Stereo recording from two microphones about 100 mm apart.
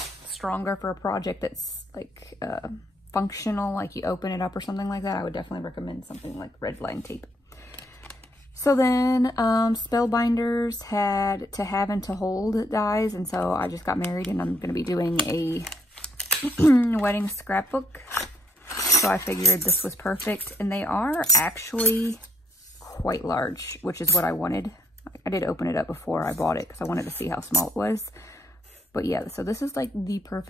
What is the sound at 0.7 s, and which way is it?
Speech, 35° left (ahead or behind).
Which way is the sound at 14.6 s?
35° left (ahead or behind).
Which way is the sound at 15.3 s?
30° left (ahead or behind).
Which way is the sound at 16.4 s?
20° left (ahead or behind).